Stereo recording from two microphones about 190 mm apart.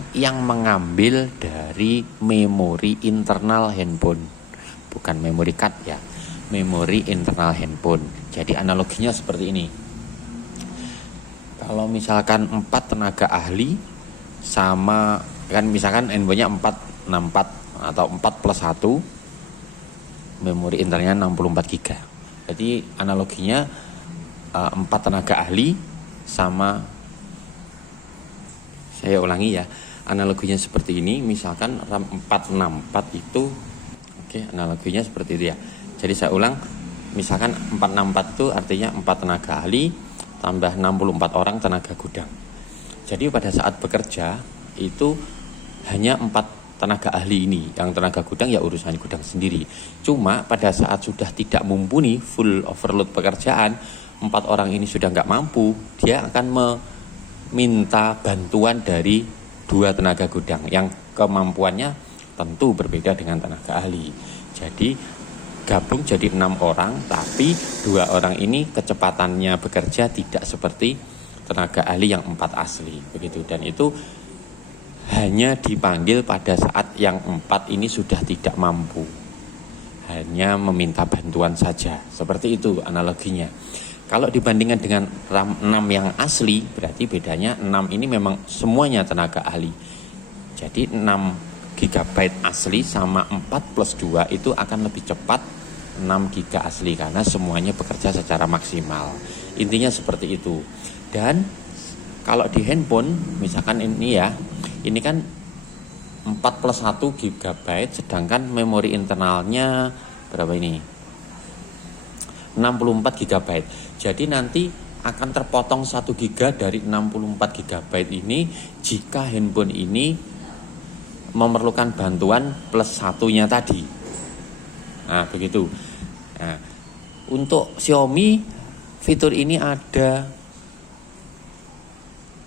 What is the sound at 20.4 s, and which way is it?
Speech, 40° left (ahead or behind).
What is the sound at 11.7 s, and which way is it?
Speech, 35° left (ahead or behind).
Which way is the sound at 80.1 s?
40° left (ahead or behind).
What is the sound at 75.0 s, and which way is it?
Speech, 35° left (ahead or behind).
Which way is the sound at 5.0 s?
45° left (ahead or behind).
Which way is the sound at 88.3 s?
30° left (ahead or behind).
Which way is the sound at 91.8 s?
45° left (ahead or behind).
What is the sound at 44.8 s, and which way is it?
A man's voice, 40° left (ahead or behind).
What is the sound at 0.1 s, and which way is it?
Speech, 35° left (ahead or behind).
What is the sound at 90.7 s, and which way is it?
A man's voice, 40° left (ahead or behind).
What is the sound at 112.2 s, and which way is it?
A man's voice, 30° left (ahead or behind).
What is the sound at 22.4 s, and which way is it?
A man's voice, 35° left (ahead or behind).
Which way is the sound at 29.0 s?
45° left (ahead or behind).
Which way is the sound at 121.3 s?
35° left (ahead or behind).